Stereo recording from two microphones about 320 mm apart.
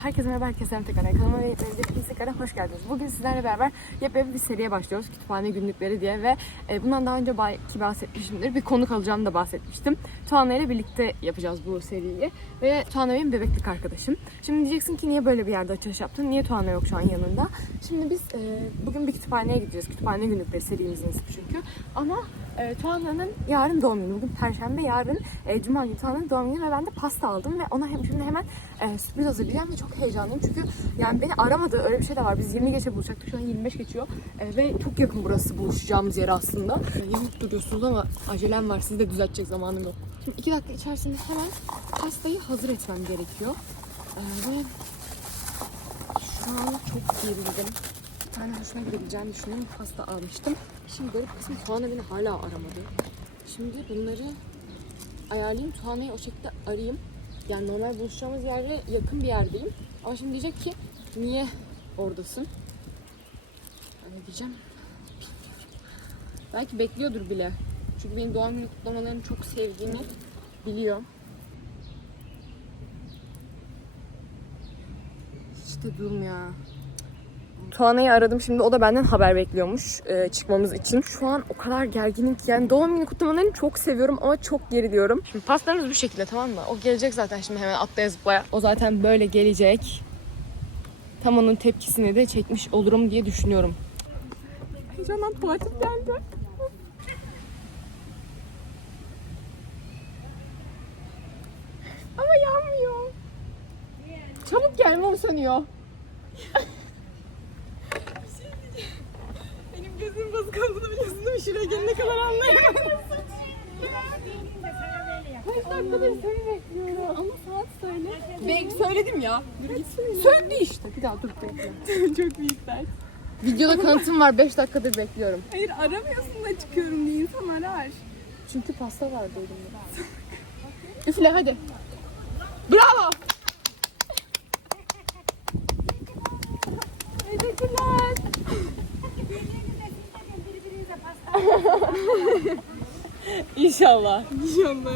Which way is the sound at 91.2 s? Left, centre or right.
Right.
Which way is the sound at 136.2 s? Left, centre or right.
Centre.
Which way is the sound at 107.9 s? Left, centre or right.
Centre.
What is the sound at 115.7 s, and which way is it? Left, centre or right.
Speech, centre.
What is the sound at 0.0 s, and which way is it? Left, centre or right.
Speech, centre.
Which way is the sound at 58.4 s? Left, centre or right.
Centre.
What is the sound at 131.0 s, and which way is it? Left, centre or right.
Speech, centre.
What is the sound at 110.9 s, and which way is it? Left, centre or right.
Speech, centre.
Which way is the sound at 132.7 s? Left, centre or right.
Centre.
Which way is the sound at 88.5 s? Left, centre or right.
Centre.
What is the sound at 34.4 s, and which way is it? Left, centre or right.
Speech, centre.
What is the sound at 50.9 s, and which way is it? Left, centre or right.
Speech, centre.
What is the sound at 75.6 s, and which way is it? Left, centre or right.
Speech, centre.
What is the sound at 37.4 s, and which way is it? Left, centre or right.
Speech, centre.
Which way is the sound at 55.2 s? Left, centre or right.
Centre.